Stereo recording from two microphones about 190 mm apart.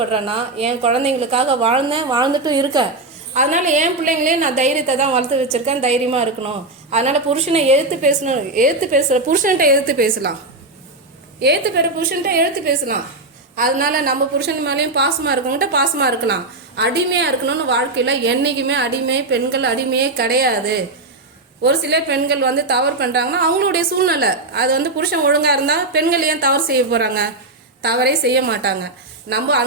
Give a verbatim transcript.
சொல்கிறேன்னா என் குழந்தைங்களுக்காக வாழ்ந்தேன், வாழ்ந்துட்டும் இருக்கேன். அதனால் என் பிள்ளைங்களே நான் தைரியத்தை தான் வளர்த்து வச்சுருக்கேன், தைரியமாக இருக்கணும். அதனால் புருஷனை எழுத்து பேசணும், எழுத்து பேசுகிற புருஷன்கிட்ட எழுத்து பேசலாம், எழுத்து பேர புருஷன்கிட்ட எழுத்து பேசலாம். அதனால நம்ம புருஷன் மேலேயும் பாசமாக இருக்கவங்ககிட்ட பாசமாக இருக்கலாம். அடிமையாக இருக்கணும்னு வாழ்க்கையில் என்றைக்குமே அடிமை பெண்கள் அடிமையே கிடையாது. ஒரு சில பெண்கள் வந்து தவறு பண்ணுறாங்கன்னா அவங்களுடைய சூழ்நிலை, அது வந்து புருஷன் ஒழுங்காக இருந்தால் பெண்கள் ஏன் தவறு செய்ய போகிறாங்க? தவறே செய்ய மாட்டாங்க. நம்ம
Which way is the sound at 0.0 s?
30° right (ahead or behind).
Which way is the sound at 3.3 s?
40° right (ahead or behind).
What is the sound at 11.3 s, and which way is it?
A woman's voice, 60° right (ahead or behind).